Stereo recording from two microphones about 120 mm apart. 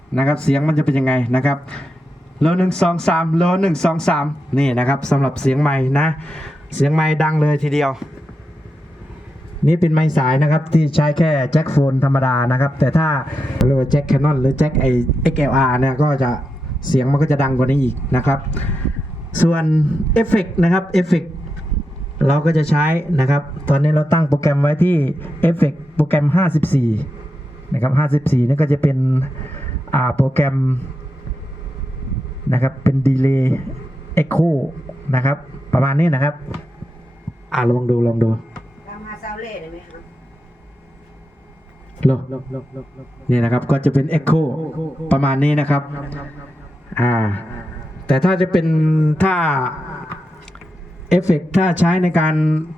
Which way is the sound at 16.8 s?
30° left (ahead or behind).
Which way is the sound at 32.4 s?
20° left (ahead or behind).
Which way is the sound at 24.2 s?
25° left (ahead or behind).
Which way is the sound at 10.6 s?
55° left (ahead or behind).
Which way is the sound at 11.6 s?
20° left (ahead or behind).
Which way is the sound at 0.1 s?
10° left (ahead or behind).